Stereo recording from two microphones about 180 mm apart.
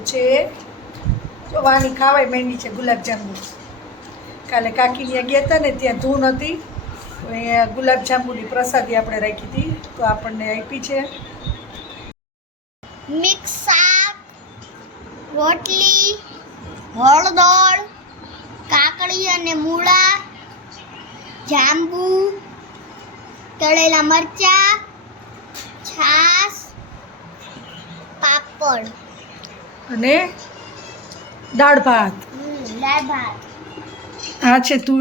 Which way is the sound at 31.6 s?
5° left (ahead or behind).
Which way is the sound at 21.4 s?
50° right (ahead or behind).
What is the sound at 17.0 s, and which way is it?
A woman's voice, 40° right (ahead or behind).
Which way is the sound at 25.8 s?
55° right (ahead or behind).